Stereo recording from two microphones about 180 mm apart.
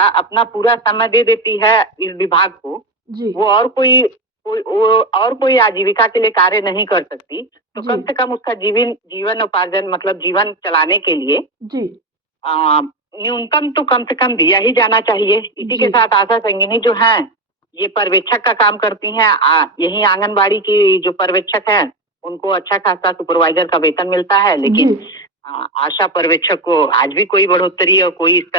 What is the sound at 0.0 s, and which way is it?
Speech, 30° left (ahead or behind).